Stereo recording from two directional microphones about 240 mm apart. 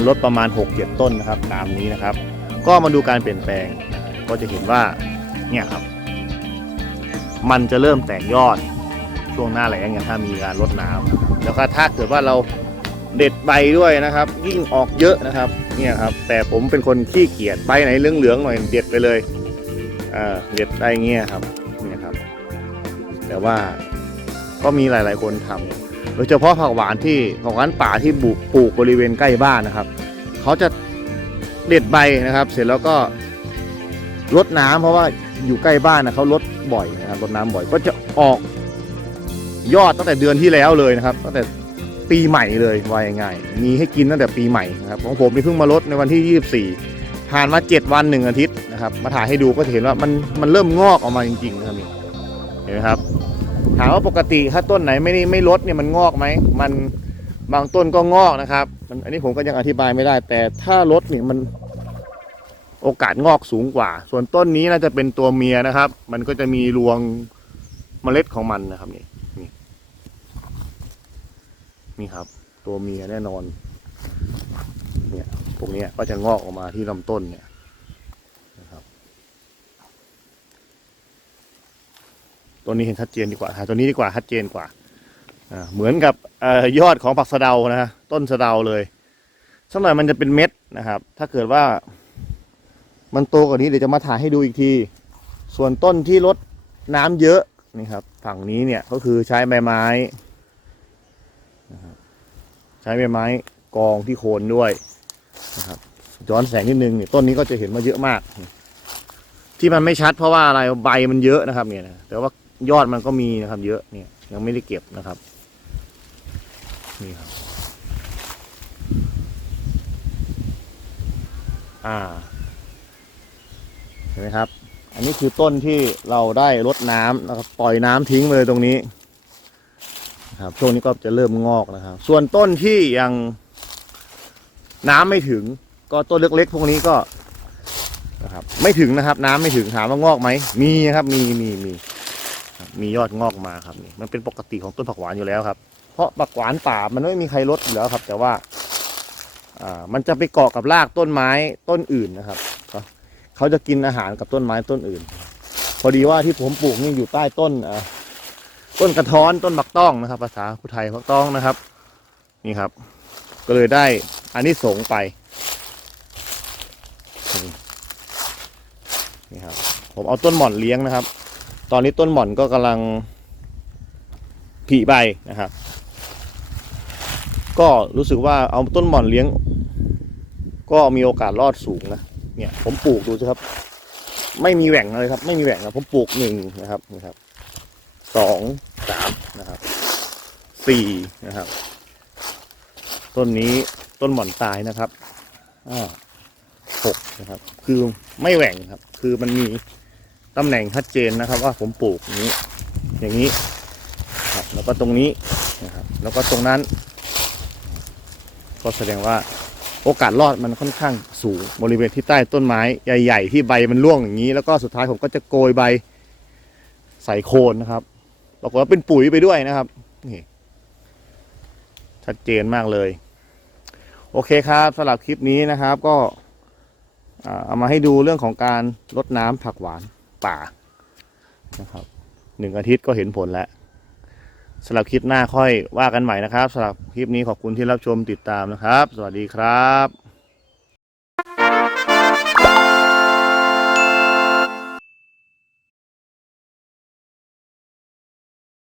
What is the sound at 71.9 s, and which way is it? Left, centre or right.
Speech, centre.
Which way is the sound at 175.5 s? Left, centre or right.
Centre.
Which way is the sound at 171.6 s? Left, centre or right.
Centre.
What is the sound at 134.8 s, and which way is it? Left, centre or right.
Speech, centre.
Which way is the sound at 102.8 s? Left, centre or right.
Centre.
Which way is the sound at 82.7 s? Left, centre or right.
Centre.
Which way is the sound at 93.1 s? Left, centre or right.
Centre.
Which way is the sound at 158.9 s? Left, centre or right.
Centre.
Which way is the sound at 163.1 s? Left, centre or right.
Centre.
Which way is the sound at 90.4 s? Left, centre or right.
Centre.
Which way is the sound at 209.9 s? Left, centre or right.
Centre.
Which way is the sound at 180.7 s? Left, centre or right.
Centre.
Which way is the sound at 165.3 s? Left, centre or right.
Left.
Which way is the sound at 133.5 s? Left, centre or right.
Centre.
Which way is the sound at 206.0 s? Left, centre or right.
Centre.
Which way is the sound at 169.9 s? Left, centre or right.
Centre.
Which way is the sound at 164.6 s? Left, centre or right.
Centre.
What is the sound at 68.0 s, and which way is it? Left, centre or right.
Speech, centre.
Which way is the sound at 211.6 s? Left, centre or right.
Centre.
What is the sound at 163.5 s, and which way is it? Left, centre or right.
Speech, centre.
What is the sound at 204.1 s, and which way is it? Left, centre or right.
Zipper, centre.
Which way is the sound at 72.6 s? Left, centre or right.
Centre.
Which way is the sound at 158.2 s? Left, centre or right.
Centre.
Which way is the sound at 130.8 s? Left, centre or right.
Centre.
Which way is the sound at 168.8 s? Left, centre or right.
Centre.